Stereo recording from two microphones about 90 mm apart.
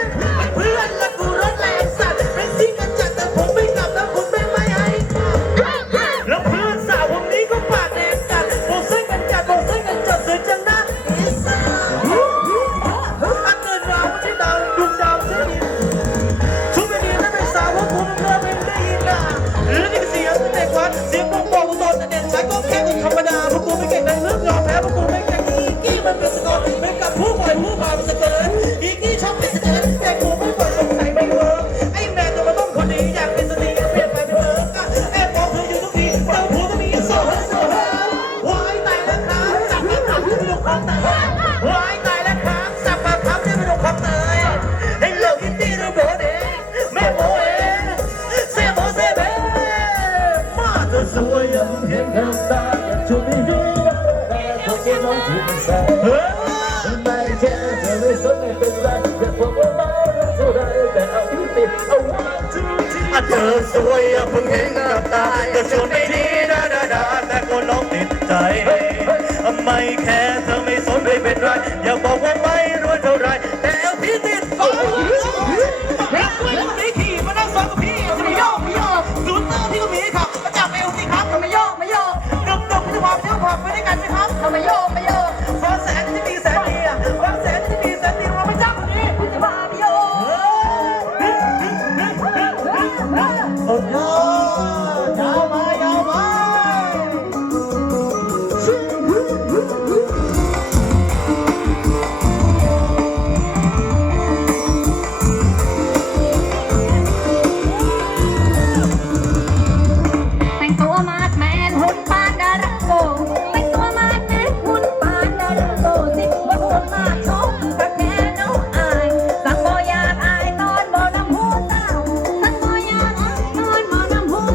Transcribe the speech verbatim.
เพื่อนและกูรถแรงสัตว์เป็นที่กันจัดแต่ผมไม่กลับแล้วคุณเป็นไม่ให้แล้วเพื่อนสาวผมนี้ก็ปากแดงจัดโบเซ่กันจัดโบเซ่กันจัดสวยจังนะอันเกินเราไม่ใช่ดาวดวงดาวใช่ดินทุกวันนี้นั่นเป็นสาวว่าผมเมื่อไม่ได้ยินนะแล้วนี่เสียงเด็กวัดเสียงโป่งโป่งโดนเด่นสายก็แค่ธรรมดาพวกกูไม่เก่งในเรื่องยอมแพ้พวกกูไม่เก่งอีกี้มันเป็นสกอร์ไม่กับผู้ปล่อยผู้พามันจะเกินอีกี้ชอบเป็นเกินแต่กูไม่ปล่อยสงสัยไม่เวิร์กไอ้แม่ตัวมันต้องคนดีอยากเป็นสตรีเปลี่ยนไปเป็นเวิร์กแอบมองเธออยู่ทุกทีเจ้าผัวก็มีโซ่โซ่วายตายแล้วครับสับมาทำให้เป็นลูกของเตยวายตายแล้วครับสับมาทำให้เป็นลูกของเตยไอ้เหล่าอินดี้เราโบเด้แม่โบเอ๋เซ่โบเซ่เบ้มาเธอสวยยังเห็นน้ำตาจะไม่รู้แต่เขาจะน้องถึงแสนไม่แค่เธอไม่สนไม่เป็นไรแต่ผมว่าไม่เท่าไรแต่เอาที่ติดเอาไว้ทุกทีเธอสวยยังเพิ่งเห็นน้ำตาแต่ชวนไม่ดีดาดาดาแต่ก็น้องติดใจไม่แค่เธอไม่สนไม่เป็นไรอย่าบอกว่าไม่รู้เท่าไรแต่เอาที่ติดเอารักคนไม่ขี่มานั่งซ้อนกับพี่จะไม่ยอมไม่ยอมศูนย์เตอร์ที่ก็มีครับมาจับเอวสิครับทำไมยอมไม่ยอมดมดมจะพาไปเที่ยวผับไปด้วยกันไหมครับทำไมยอมไม่ยอมพอแสนที่ดีแสนดีอ่ะพอแสนที่ดีแสนดีเราไม่จ้างคนนี้คุณจะพาไปโยสุดยอดยาวมายาวมาแต่งตัวมาดแมนหุ่นปานดาราโกแต่งตัวมาดแมนหุ่นปานดาราโกสิว่าหุ่นมาชมก็แค่น้องอายสั่งบ่อยากอายตอนบ่นำหัวเต้าสั่งบ่อยากอายตอนบ่นำหัว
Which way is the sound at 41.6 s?
15° left (ahead or behind).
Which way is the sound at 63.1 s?
Centre (ahead or behind).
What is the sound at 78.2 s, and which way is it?
Music, 10° right (ahead or behind).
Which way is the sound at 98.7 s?
40° left (ahead or behind).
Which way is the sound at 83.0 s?
10° right (ahead or behind).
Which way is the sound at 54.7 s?
20° right (ahead or behind).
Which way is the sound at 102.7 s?
10° right (ahead or behind).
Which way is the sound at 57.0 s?
5° right (ahead or behind).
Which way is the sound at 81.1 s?
5° right (ahead or behind).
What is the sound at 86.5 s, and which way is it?
Music, 20° left (ahead or behind).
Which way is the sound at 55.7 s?
10° left (ahead or behind).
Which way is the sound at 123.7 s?
35° left (ahead or behind).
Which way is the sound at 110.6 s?
5° right (ahead or behind).